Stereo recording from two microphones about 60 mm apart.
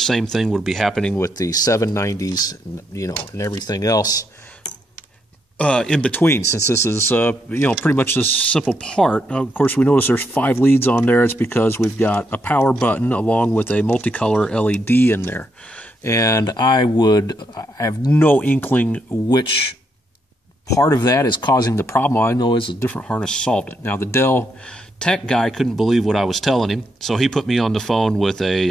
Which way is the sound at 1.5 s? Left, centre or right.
Left.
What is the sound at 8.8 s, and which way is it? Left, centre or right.
Speech, centre.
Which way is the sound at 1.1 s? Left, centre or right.
Left.